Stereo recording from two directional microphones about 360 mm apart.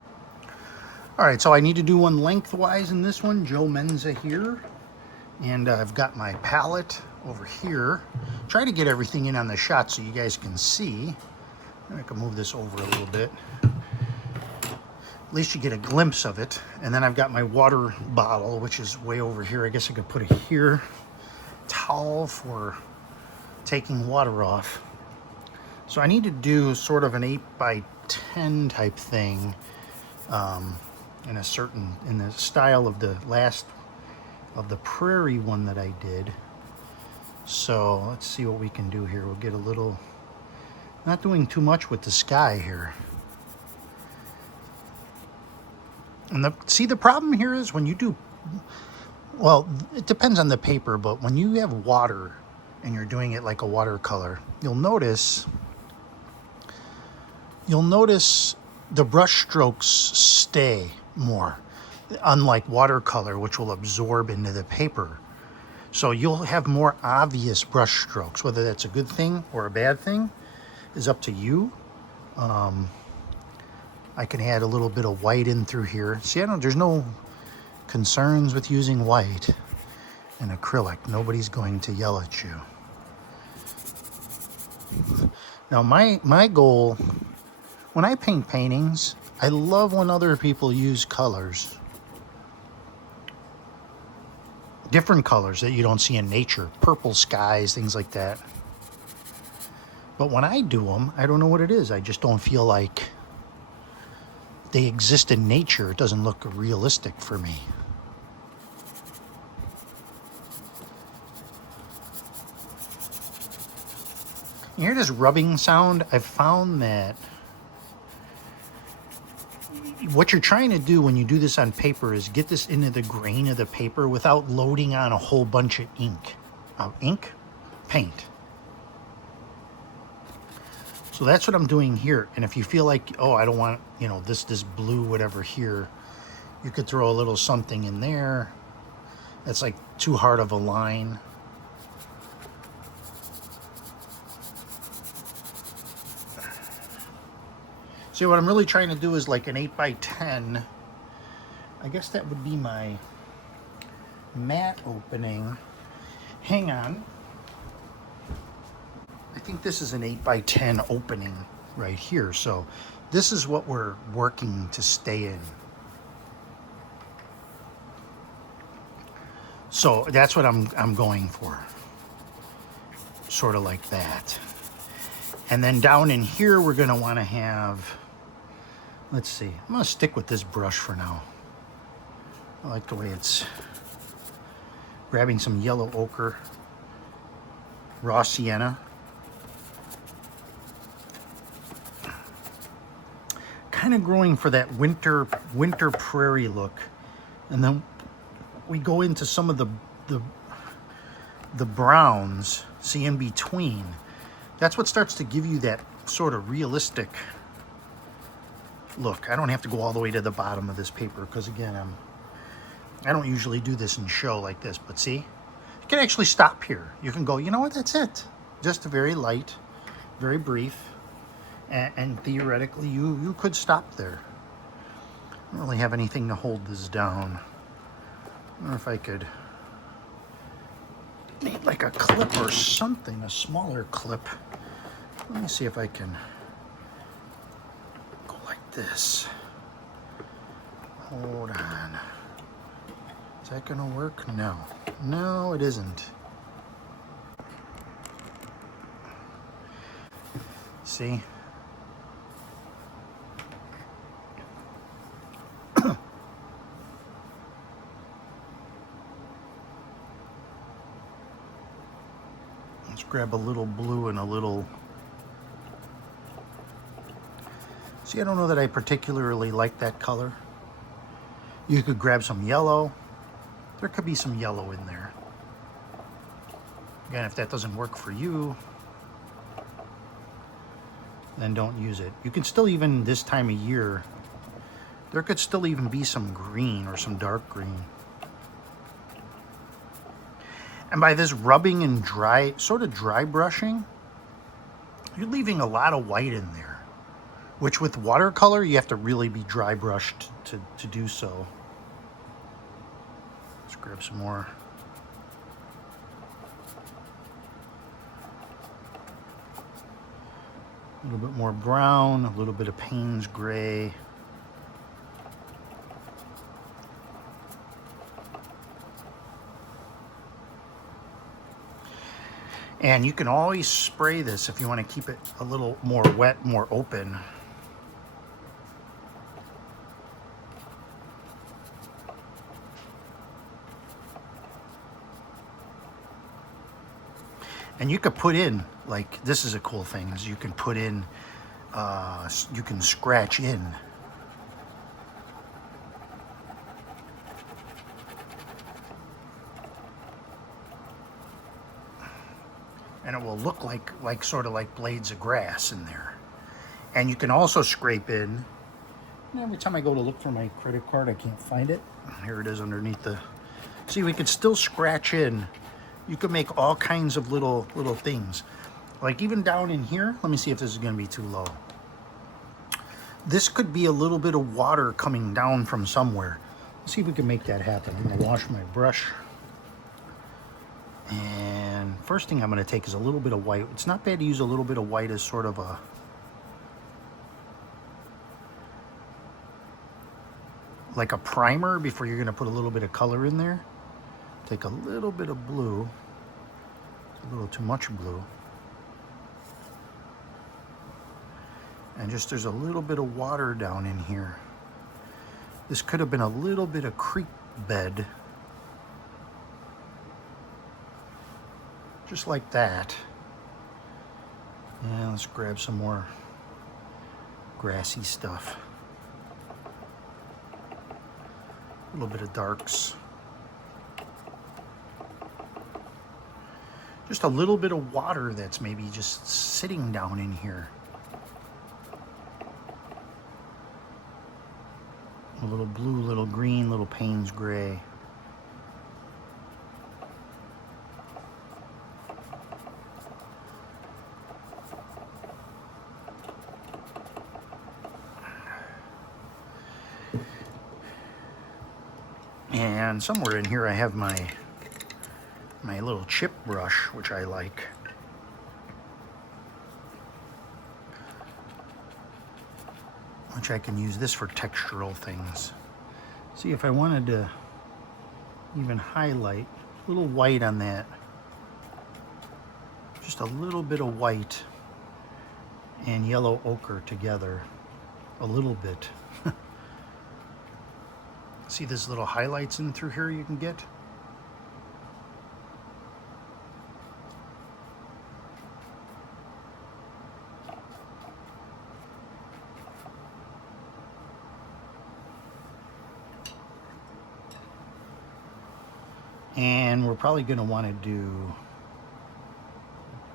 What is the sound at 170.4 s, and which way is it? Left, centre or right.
Rub, right.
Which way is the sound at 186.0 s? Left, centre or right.
Centre.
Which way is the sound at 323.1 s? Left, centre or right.
Centre.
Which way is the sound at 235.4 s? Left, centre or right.
Centre.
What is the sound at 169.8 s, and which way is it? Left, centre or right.
Speech, right.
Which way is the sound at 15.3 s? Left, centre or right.
Centre.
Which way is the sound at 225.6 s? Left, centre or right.
Centre.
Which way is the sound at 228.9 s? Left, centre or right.
Centre.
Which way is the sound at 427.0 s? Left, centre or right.
Centre.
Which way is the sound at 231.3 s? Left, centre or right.
Right.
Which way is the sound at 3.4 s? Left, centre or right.
Right.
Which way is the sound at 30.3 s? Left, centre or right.
Centre.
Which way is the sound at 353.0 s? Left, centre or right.
Centre.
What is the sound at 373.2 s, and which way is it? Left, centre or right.
Speech, centre.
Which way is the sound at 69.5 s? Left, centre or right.
Centre.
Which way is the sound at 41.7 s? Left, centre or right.
Right.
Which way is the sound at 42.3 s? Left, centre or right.
Centre.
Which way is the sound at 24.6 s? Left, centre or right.
Right.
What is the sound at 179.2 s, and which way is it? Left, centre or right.
Speech, right.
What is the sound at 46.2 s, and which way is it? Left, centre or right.
Speech, centre.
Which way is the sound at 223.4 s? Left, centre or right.
Centre.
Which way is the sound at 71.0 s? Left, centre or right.
Centre.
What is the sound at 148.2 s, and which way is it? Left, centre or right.
Speech, centre.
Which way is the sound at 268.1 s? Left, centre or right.
Centre.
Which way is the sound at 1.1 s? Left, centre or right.
Centre.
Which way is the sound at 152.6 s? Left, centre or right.
Centre.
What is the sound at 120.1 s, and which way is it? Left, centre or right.
Speech, right.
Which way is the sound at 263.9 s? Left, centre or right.
Centre.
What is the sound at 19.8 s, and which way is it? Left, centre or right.
Speech, right.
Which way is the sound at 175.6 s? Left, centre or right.
Right.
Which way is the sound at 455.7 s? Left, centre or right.
Centre.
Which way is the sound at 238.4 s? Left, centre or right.
Centre.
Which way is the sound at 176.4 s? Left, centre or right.
Right.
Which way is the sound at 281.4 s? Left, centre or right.
Centre.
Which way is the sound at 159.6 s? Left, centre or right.
Centre.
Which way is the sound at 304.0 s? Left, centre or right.
Centre.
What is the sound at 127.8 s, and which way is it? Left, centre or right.
Speech, right.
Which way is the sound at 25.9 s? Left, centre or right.
Right.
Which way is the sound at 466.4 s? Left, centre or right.
Right.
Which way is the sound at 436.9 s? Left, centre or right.
Centre.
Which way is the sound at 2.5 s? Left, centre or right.
Right.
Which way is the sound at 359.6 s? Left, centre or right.
Centre.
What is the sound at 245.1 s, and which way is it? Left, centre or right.
Speech, centre.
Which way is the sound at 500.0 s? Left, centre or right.
Centre.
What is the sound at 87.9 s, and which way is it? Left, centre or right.
Speech, centre.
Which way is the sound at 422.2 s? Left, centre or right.
Centre.